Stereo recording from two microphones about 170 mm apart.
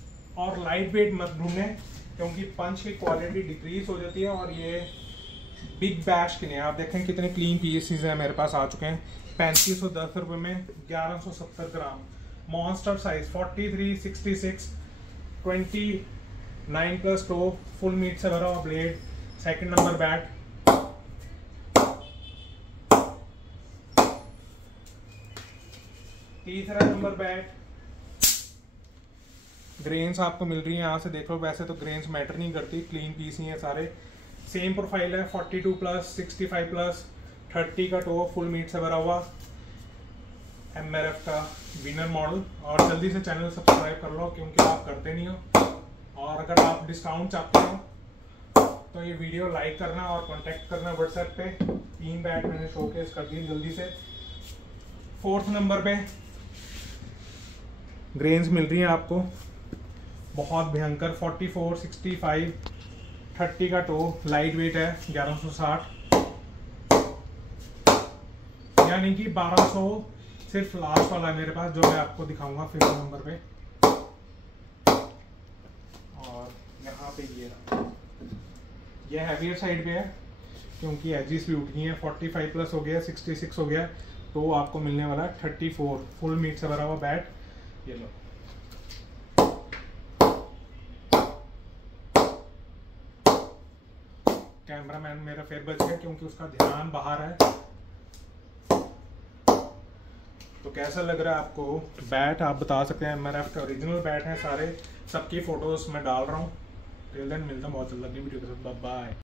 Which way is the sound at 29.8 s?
25° right (ahead or behind).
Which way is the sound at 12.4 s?
10° right (ahead or behind).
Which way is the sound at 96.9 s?
10° right (ahead or behind).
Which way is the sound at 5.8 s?
15° right (ahead or behind).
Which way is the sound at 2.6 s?
5° right (ahead or behind).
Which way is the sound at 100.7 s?
10° right (ahead or behind).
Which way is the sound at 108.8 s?
5° right (ahead or behind).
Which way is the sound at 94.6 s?
Centre (ahead or behind).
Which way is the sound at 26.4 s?
5° right (ahead or behind).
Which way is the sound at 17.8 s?
20° right (ahead or behind).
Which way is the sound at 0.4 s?
5° right (ahead or behind).